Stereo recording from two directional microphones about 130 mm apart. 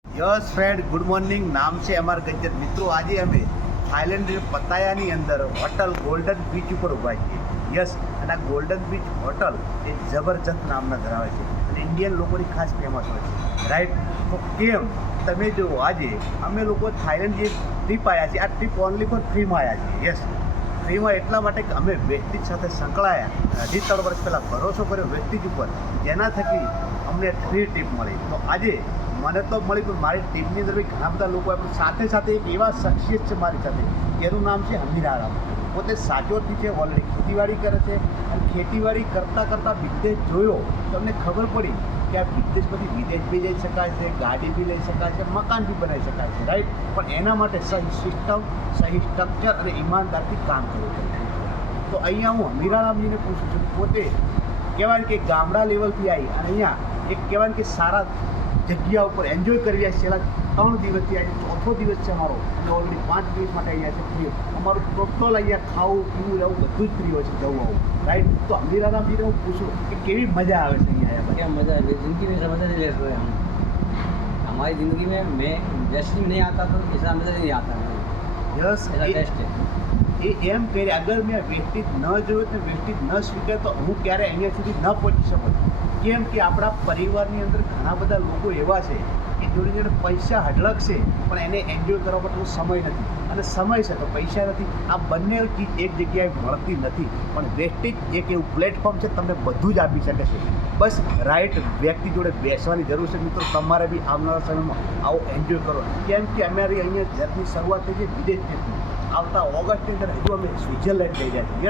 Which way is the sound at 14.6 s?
20° right (ahead or behind).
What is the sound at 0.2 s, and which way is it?
Speech, 25° right (ahead or behind).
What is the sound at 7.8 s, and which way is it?
Speech, 20° right (ahead or behind).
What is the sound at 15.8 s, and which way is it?
Speech, 20° right (ahead or behind).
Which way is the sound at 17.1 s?
20° right (ahead or behind).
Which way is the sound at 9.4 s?
20° right (ahead or behind).